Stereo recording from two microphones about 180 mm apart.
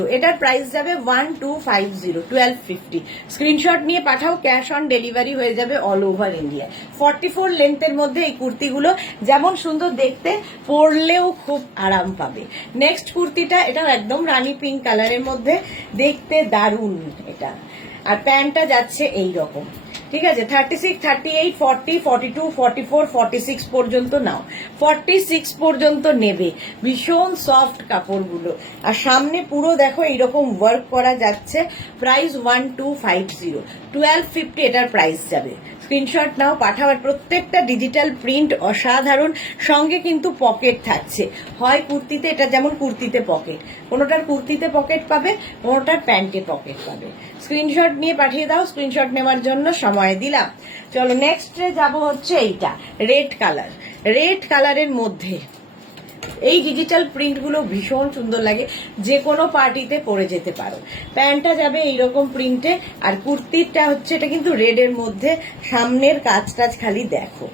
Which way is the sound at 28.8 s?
15° left (ahead or behind).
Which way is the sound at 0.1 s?
20° left (ahead or behind).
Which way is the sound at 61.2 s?
20° left (ahead or behind).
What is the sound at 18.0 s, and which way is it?
A woman's voice, 20° left (ahead or behind).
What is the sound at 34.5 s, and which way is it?
A woman's voice, 15° left (ahead or behind).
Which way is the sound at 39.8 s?
20° left (ahead or behind).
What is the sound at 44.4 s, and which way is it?
A woman's voice, 15° left (ahead or behind).